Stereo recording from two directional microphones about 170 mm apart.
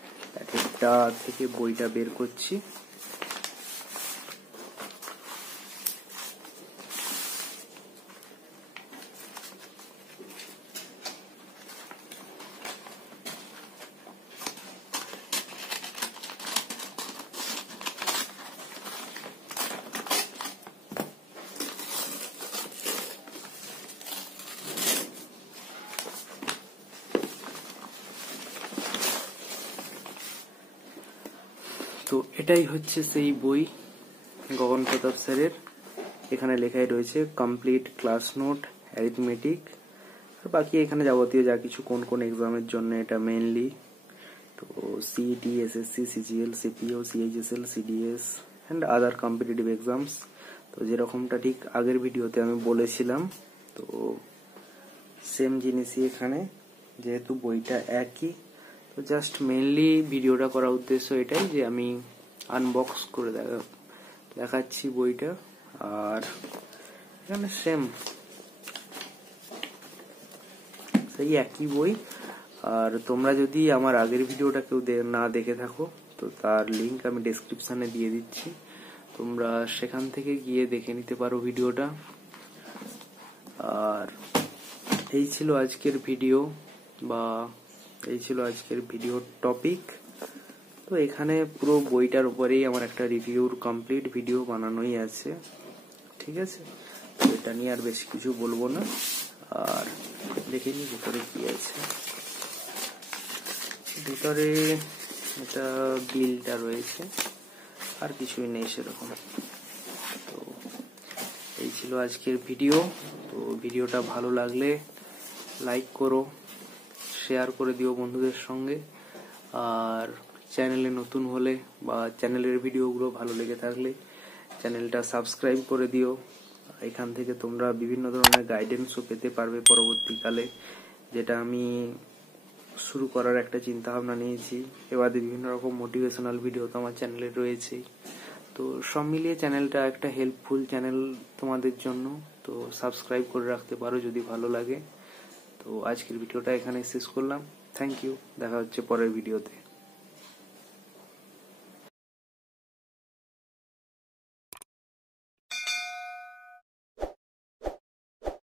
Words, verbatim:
প্যাকেটটা থেকে বইটা বের করছি। তো এটাই হচ্ছে সেই বই গগন প্রতাপ স্যারের। এখানে লেখাই রয়েছে কমপ্লিট ক্লাস নোট, অ্যারিথমেটিক, আর বাকি এখানে যাবতীয় যা কিছু কোন কোন এক্সামের জন্য এটা মেইনলি, তো CET, SSC, CGL, CPO, CHSL, CDS and other competitive exams. তো যেরকমটা ঠিক আগের ভিডিওতে আমি বলেছিলাম, তো সেম জিনিসই এখানে, যেহেতু বইটা একই। তো জাস্ট মেইনলি ভিডিওটা করার উদ্দেশ্য এটাই যে আমি আনবক্স করে দেখাচ্ছি বইটা। আর এখানে সেম সেই একই বই। আর তোমরা যদি আমার আগের ভিডিওটা কেউ না দেখে থাকো তো তার লিংক আমি ডেসক্রিপশনে দিয়ে দিচ্ছি, তোমরা সেখান থেকে গিয়ে দেখে নিতে পারো ভিডিওটা। আর এই ছিল আজকের ভিডিও বা এই ছিল আজকের ভিডিওর টপিক। তো এখানে পুরো বইটার উপরেই আমার একটা রিভিউর কমপ্লিট ভিডিও বানানোই আছে, ঠিক আছে। তো এটা নিয়ে আর বেশি কিছু বলবো না, আর দেখে নি ভিতরে কি আছে। ভিতরে এটা বিলটা রয়েছে, আর কিছুই নেই সেরকম। তো এই ছিল আজকের ভিডিও। তো ভিডিওটা ভালো লাগলে লাইক করো, শেয়ার করে দিও বন্ধুদের সঙ্গে। আর চ্যানেলে নতুন হলে বা চ্যানেলের ভিডিওগুলো ভালো লেগে থাকলে চ্যানেলটা সাবস্ক্রাইব করে দিও। এখান থেকে তোমরা বিভিন্ন ধরনের গাইডেন্সও পেতে পারবে পরবর্তীকালে, যেটা আমি শুরু করার একটা চিন্তা ভাবনা নিয়েছি। এবারে বিভিন্ন রকম মোটিভেশনাল ভিডিও তো আমার চ্যানেলে রয়েছেই। তো সব মিলিয়ে চ্যানেলটা একটা হেল্পফুল চ্যানেল তোমাদের জন্য। তো সাবস্ক্রাইব করে রাখতে পারো যদি ভালো লাগে। তো আজকের ভিডিওটা এখানে শেষ করলাম। থ্যাংক ইউ, দেখা হচ্ছে পরের ভিডিওতে।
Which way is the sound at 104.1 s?
10° right (ahead or behind).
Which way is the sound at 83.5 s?
15° right (ahead or behind).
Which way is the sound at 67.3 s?
10° right (ahead or behind).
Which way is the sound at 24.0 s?
Centre (ahead or behind).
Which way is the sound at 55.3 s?
10° right (ahead or behind).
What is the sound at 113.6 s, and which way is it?
Speech, 5° right (ahead or behind).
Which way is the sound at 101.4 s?
5° right (ahead or behind).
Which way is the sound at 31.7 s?
10° right (ahead or behind).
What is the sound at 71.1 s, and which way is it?
Speech, 10° right (ahead or behind).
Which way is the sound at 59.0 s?
15° right (ahead or behind).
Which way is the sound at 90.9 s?
15° right (ahead or behind).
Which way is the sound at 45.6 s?
10° right (ahead or behind).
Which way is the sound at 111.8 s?
10° right (ahead or behind).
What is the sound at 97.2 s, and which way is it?
Speech, 20° right (ahead or behind).